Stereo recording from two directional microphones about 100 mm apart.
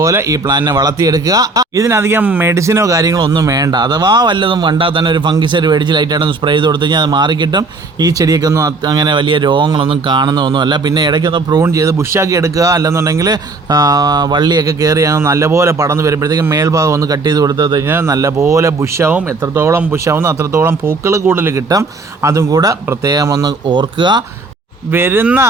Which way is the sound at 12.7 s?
30° right (ahead or behind).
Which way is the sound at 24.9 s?
25° right (ahead or behind).